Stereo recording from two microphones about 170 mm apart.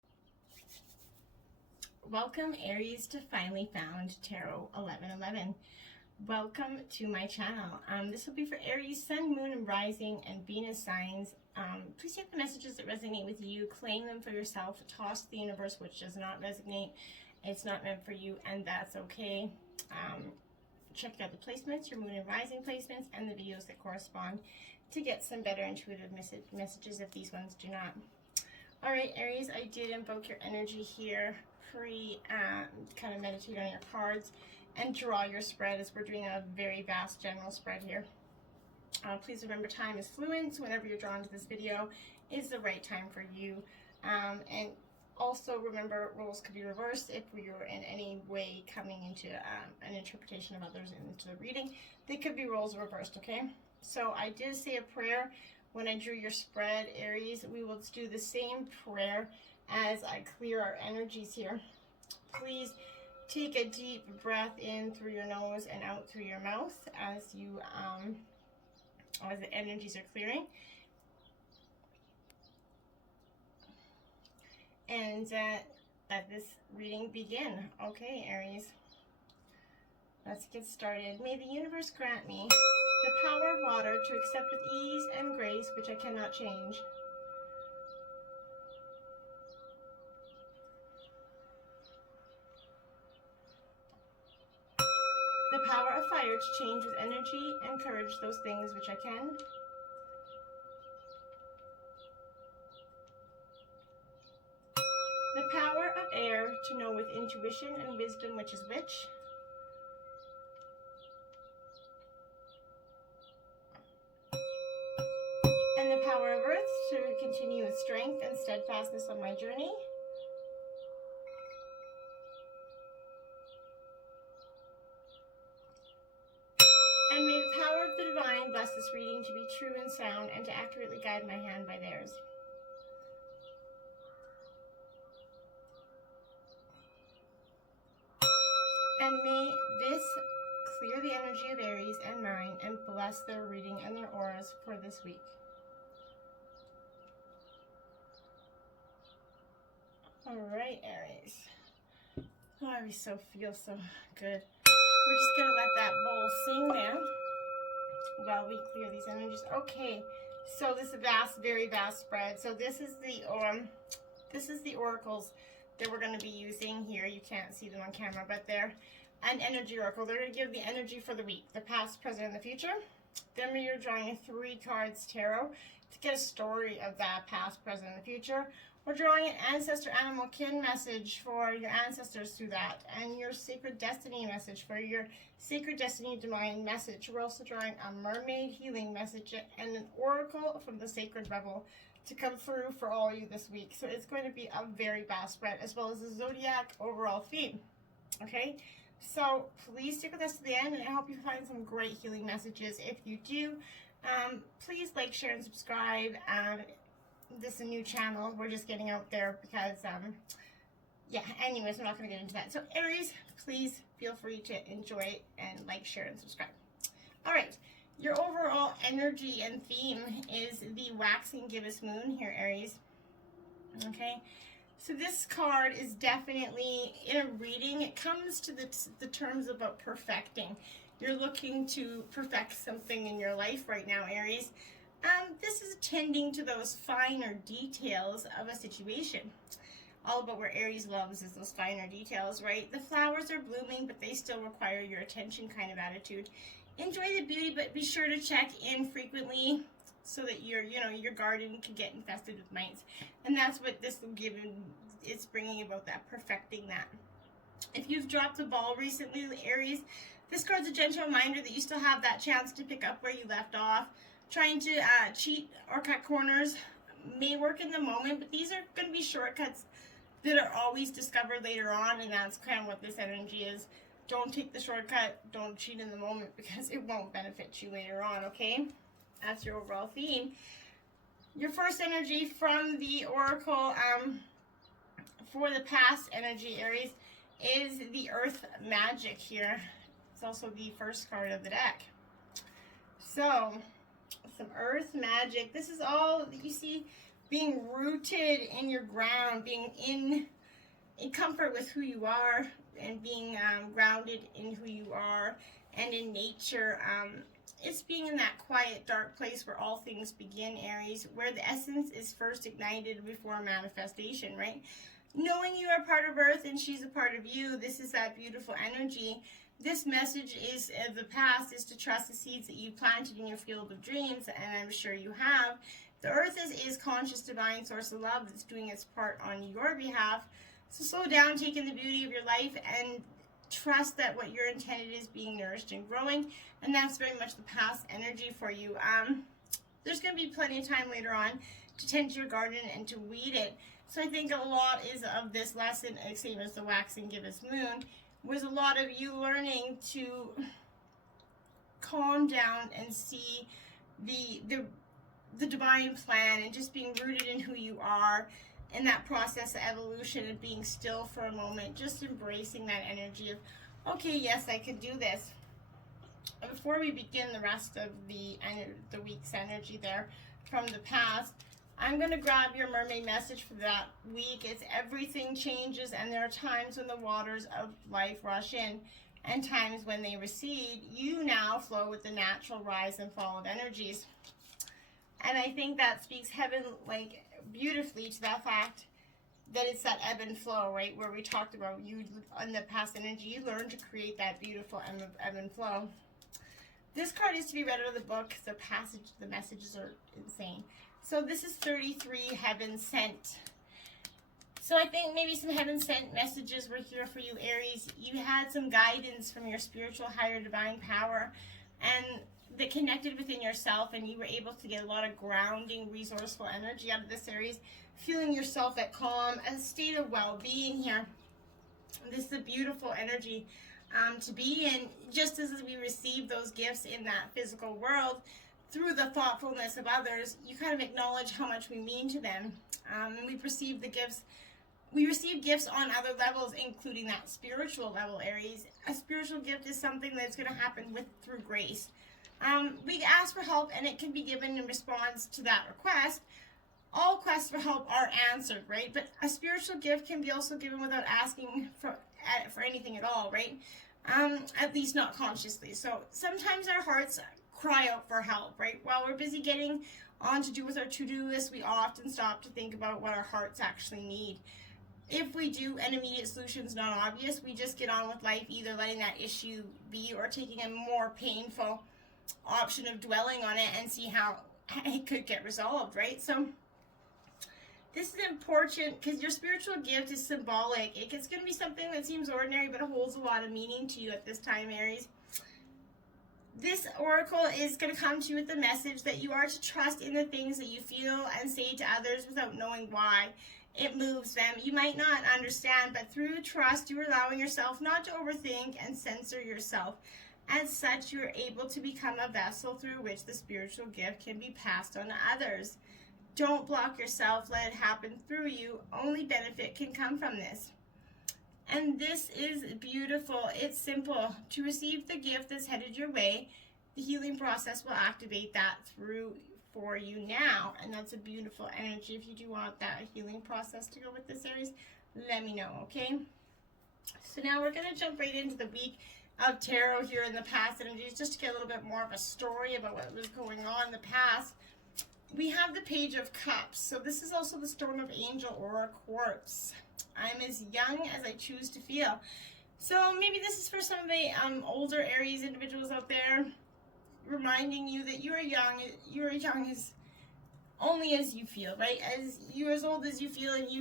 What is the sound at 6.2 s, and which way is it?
Speech, 45° right (ahead or behind).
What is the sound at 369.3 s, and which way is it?
A woman's voice, 50° right (ahead or behind).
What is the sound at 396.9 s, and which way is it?
A woman's voice, 50° right (ahead or behind).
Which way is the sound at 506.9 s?
55° right (ahead or behind).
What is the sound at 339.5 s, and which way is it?
A woman's voice, 60° right (ahead or behind).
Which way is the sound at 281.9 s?
50° right (ahead or behind).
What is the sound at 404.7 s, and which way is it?
A woman's voice, 45° right (ahead or behind).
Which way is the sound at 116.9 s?
45° right (ahead or behind).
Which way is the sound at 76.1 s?
50° right (ahead or behind).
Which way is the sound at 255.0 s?
60° right (ahead or behind).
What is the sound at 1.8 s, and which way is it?
Speech, 50° right (ahead or behind).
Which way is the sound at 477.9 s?
65° right (ahead or behind).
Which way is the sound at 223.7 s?
50° right (ahead or behind).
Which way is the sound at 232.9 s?
60° right (ahead or behind).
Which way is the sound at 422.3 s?
65° right (ahead or behind).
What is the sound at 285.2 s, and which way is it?
Speech, 50° right (ahead or behind).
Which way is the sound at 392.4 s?
50° right (ahead or behind).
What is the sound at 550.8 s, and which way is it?
A woman's voice, 55° right (ahead or behind).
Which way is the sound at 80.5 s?
50° right (ahead or behind).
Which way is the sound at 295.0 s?
55° right (ahead or behind).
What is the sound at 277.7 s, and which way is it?
Speech, 55° right (ahead or behind).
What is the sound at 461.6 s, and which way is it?
A woman's voice, 55° right (ahead or behind).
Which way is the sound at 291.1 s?
50° right (ahead or behind).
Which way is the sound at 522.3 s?
50° right (ahead or behind).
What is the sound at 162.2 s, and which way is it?
A woman's voice, 50° right (ahead or behind).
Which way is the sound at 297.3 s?
50° right (ahead or behind).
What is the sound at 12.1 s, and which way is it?
Speech, 50° right (ahead or behind).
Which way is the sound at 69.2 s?
50° right (ahead or behind).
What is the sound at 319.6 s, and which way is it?
Speech, 55° right (ahead or behind).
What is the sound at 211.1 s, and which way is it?
A woman's voice, 45° right (ahead or behind).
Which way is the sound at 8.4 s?
45° right (ahead or behind).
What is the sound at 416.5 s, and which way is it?
A woman's voice, 45° right (ahead or behind).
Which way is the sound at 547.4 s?
55° right (ahead or behind).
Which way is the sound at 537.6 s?
55° right (ahead or behind).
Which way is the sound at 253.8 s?
60° right (ahead or behind).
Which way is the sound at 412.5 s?
50° right (ahead or behind).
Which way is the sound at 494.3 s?
60° right (ahead or behind).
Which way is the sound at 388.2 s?
50° right (ahead or behind).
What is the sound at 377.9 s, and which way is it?
A woman's voice, 50° right (ahead or behind).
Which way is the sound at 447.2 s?
55° right (ahead or behind).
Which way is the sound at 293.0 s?
50° right (ahead or behind).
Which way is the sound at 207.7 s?
50° right (ahead or behind).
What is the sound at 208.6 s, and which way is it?
A woman's voice, 45° right (ahead or behind).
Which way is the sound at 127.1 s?
45° right (ahead or behind).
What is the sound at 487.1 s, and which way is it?
A woman's voice, 60° right (ahead or behind).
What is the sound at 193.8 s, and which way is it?
A woman's voice, 50° right (ahead or behind).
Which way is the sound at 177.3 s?
45° right (ahead or behind).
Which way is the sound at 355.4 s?
55° right (ahead or behind).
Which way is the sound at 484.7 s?
65° right (ahead or behind).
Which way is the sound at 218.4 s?
55° right (ahead or behind).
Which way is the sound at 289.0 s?
50° right (ahead or behind).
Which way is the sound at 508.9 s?
60° right (ahead or behind).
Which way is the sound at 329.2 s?
60° right (ahead or behind).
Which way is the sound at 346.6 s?
55° right (ahead or behind).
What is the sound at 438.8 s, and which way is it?
A woman's voice, 60° right (ahead or behind).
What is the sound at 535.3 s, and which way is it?
A woman's voice, 55° right (ahead or behind).